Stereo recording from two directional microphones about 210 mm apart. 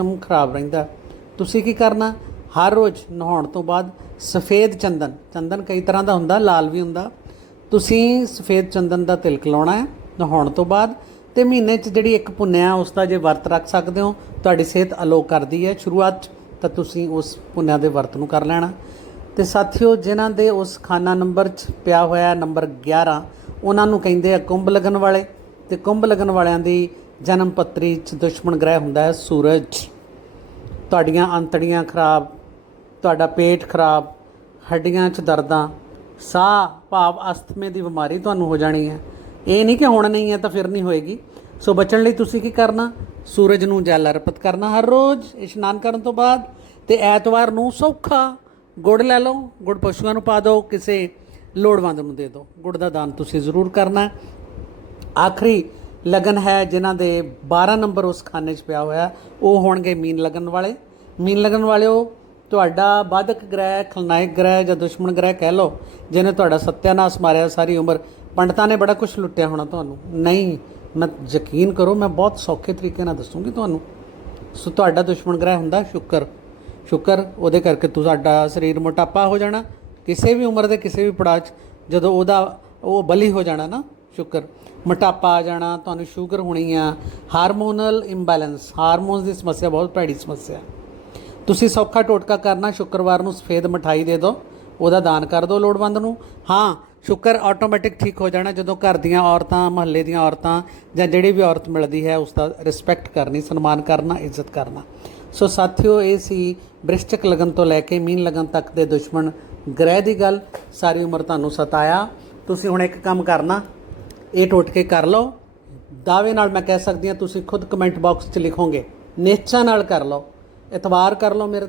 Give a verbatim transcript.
ਖਰਾਬ ਰਹਿੰਦਾ। ਤੁਸੀਂ ਕੀ ਕਰਨਾ, ਹਰ ਰੋਜ਼ ਨਹਾਉਣ ਤੋਂ ਬਾਅਦ ਸਫੇਦ ਚੰਦਨ, ਚੰਦਨ ਕਈ ਤਰ੍ਹਾਂ ਦਾ ਹੁੰਦਾ, ਲਾਲ ਵੀ ਹੁੰਦਾ, ਤੁਸੀਂ ਸਫੇਦ ਚੰਦਨ ਦਾ ਤਿਲਕ ਲਾਉਣਾ ਹੈ ਨਹਾਉਣ ਤੋਂ ਬਾਅਦ। ਅਤੇ ਮਹੀਨੇ 'ਚ ਜਿਹੜੀ ਇੱਕ ਪੁੰਨਿਆ ਉਸ ਦਾ ਜੇ ਵਰਤ ਰੱਖ ਸਕਦੇ ਹੋ, ਤੁਹਾਡੀ ਸਿਹਤ ਅਲੋਕ ਕਰਦੀ ਹੈ ਸ਼ੁਰੂਆਤ 'ਚ, ਤਾਂ ਤੁਸੀਂ ਉਸ ਪੁੰਨਿਆ ਦੇ ਵਰਤ ਨੂੰ ਕਰ ਲੈਣਾ। ਅਤੇ ਸਾਥੀਓ, ਜਿਨ੍ਹਾਂ ਦੇ ਉਸ ਖਾਨਾ ਨੰਬਰ 'ਚ ਪਿਆ ਹੋਇਆ ਨੰਬਰ ਗਿਆਰਾਂ, ਉਹਨਾਂ ਨੂੰ ਕਹਿੰਦੇ ਆ ਕੁੰਭ ਲਗਨ ਵਾਲੇ। ਅਤੇ ਕੁੰਭ ਲਗਨ ਵਾਲਿਆਂ ਦੀ ਜਨਮ ਪੱਤਰੀ 'ਚ ਦੁਸ਼ਮਣ ਗ੍ਰਹਿ ਹੁੰਦਾ ਹੈ ਸੂਰਜ। ਤੁਹਾਡੀਆਂ ਅੰਤੜੀਆਂ ਖਰਾਬ, ਤੁਹਾਡਾ ਪੇਟ ਖਰਾਬ, ਹੱਡੀਆਂ 'ਚ ਦਰਦਾਂ, ਸਾਹ ਭਾਵ ਅਸਥਮੇ ਦੀ ਬਿਮਾਰੀ ਤੁਹਾਨੂੰ ਹੋ ਜਾਣੀ ਹੈ। ਇਹ ਨਹੀਂ ਕਿ ਹੁਣ ਨਹੀਂ ਹੈ ਤਾਂ ਫਿਰ ਨਹੀਂ ਹੋਏਗੀ। ਸੋ ਬਚਣ ਲਈ ਤੁਸੀਂ ਕੀ ਕਰਨਾ, ਸੂਰਜ ਨੂੰ ਜਲ ਅਰਪਿਤ ਕਰਨਾ ਹਰ ਰੋਜ਼ ਇਸ਼ਨਾਨ ਕਰਨ ਤੋਂ ਬਾਅਦ। ਅਤੇ ਐਤਵਾਰ ਨੂੰ ਸੌਖਾ ਗੁੜ ਲੈ ਲਓ, ਗੁੜ ਪਸ਼ੂਆਂ ਨੂੰ ਪਾ ਦਿਓ, ਕਿਸੇ ਲੋੜਵੰਦ ਨੂੰ ਦੇ ਦਿਓ। ਗੁੜ ਦਾ ਦਾਨ ਤੁਸੀਂ ਜ਼ਰੂਰ ਕਰਨਾ। ਆਖਰੀ ਲਗਨ ਹੈ ਜਿਨ੍ਹਾਂ ਦੇ ਬਾਰਾਂ ਨੰਬਰ ਉਸ ਖਾਨੇ 'ਚ ਪਿਆ ਹੋਇਆ, ਉਹ ਹੋਣਗੇ ਮੀਨ ਲਗਨ ਵਾਲੇ। ਮੀਨ ਲਗਨ ਵਾਲਿਓ, ਤੁਹਾਡਾ ਬਾਧਕ ਗ੍ਰਹਿ, ਖਲਨਾਇਕ ਗ੍ਰਹਿ ਜਾਂ ਦੁਸ਼ਮਣ ਗ੍ਰਹਿ ਕਹਿ ਲਓ, ਜਿਹਨੇ ਤੁਹਾਡਾ ਸੱਤਿਆਨਾਸ਼ ਮਾਰਿਆ ਸਾਰੀ ਉਮਰ। ਪੰਡਤਾਂ ਨੇ ਬੜਾ ਕੁਛ ਲੁੱਟਿਆ ਹੋਣਾ ਤੁਹਾਨੂੰ, ਨਹੀਂ, ਮੈਂ ਯਕੀਨ ਕਰੋ, ਮੈਂ ਬਹੁਤ ਸੌਖੇ ਤਰੀਕੇ ਨਾਲ ਦੱਸੂੰਗੀ ਤੁਹਾਨੂੰ। ਸੋ ਤੁਹਾਡਾ ਦੁਸ਼ਮਣ ਗ੍ਰਹਿ ਹੁੰਦਾ ਸ਼ੁੱਕਰ। ਸ਼ੁੱਕਰ ਉਹਦੇ ਕਰਕੇ ਤੁਹਾਡਾ ਸਰੀਰ ਮੋਟਾਪਾ ਹੋ ਜਾਣਾ ਕਿਸੇ ਵੀ ਉਮਰ ਦੇ ਕਿਸੇ ਵੀ ਪੜਾਅ 'ਚ। ਜਦੋਂ ਉਹਦਾ ਉਹ ਬਲੀ ਹੋ ਜਾਣਾ ਨਾ ਸ਼ੁੱਕਰ, ਮੋਟਾਪਾ ਆ ਜਾਣਾ, ਤੁਹਾਨੂੰ ਸ਼ੂਗਰ ਹੋਣੀ ਆ, ਹਾਰਮੋਨਲ ਇੰਬੈਲੈਂਸ, ਹਾਰਮੋਨਸ ਦੀ ਸਮੱਸਿਆ ਬਹੁਤ ਭੈੜੀ ਸਮੱਸਿਆ। ਤੁਸੀਂ ਸੌਖਾ ਟੋਟਕਾ ਕਰਨਾ, ਸ਼ੁੱਕਰਵਾਰ ਨੂੰ ਸਫੇਦ ਮਿਠਾਈ ਦੇ ਦਿਓ, ਉਹਦਾ ਦਾਨ ਕਰ ਦਿਓ ਲੋੜਵੰਦ ਨੂੰ। ਹਾਂ, ਸ਼ੁੱਕਰ ਆਟੋਮੈਟਿਕ ਠੀਕ ਹੋ ਜਾਣਾ ਜਦੋਂ ਘਰ ਦੀਆਂ ਔਰਤਾਂ, ਮੁਹੱਲੇ ਦੀਆਂ ਔਰਤਾਂ ਜਾਂ ਜਿਹੜੀ ਵੀ ਔਰਤ ਮਿਲਦੀ ਹੈ ਉਸ ਦਾ ਰਿਸਪੈਕਟ ਕਰਨੀ, ਸਨਮਾਨ ਕਰਨਾ, ਇੱਜ਼ਤ ਕਰਨਾ। ਸੋ ਸਾਥੀਓ, ਇਹ ਸੀ ਬ੍ਰਿਸ਼ਚਿਕ ਲਗਨ ਤੋਂ ਲੈ ਕੇ ਮੀਨ ਲਗਨ ਤੱਕ ਦੇ ਦੁਸ਼ਮਣ ਗ੍ਰਹਿ ਦੀ ਗੱਲ। ਸਾਰੀ ਉਮਰ ਤੁਹਾਨੂੰ ਸਤਾਇਆ। ਤੁਸੀਂ ਹੁਣ ਇੱਕ ਕੰਮ ਕਰਨਾ, ਇਹ ਟੋਟਕੇ ਕਰ ਲਓ। ਦਾਅਵੇ ਨਾਲ ਮੈਂ ਕਹਿ ਸਕਦੀ ਹਾਂ, ਤੁਸੀਂ ਖੁਦ ਕਮੈਂਟ ਬਾਕਸ 'ਚ ਲਿਖੋਗੇ, ਨਿਸ਼ਚਾ ਨਾਲ ਕਰ ਲਓ, ਇਤਵਾਰ ਕਰ ਲਓ ਮੇਰੇ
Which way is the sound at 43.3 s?
40° right (ahead or behind).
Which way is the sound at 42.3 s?
10° right (ahead or behind).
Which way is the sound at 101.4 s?
35° right (ahead or behind).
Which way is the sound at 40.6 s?
15° left (ahead or behind).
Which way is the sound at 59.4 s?
35° right (ahead or behind).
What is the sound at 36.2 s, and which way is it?
A man's voice, 10° right (ahead or behind).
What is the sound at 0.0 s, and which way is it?
Speech, 20° right (ahead or behind).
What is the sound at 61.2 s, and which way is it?
A man's voice, 20° right (ahead or behind).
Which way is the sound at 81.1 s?
35° right (ahead or behind).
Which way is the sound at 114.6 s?
40° right (ahead or behind).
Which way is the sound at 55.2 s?
15° right (ahead or behind).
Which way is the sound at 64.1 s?
25° right (ahead or behind).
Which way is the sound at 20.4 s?
15° right (ahead or behind).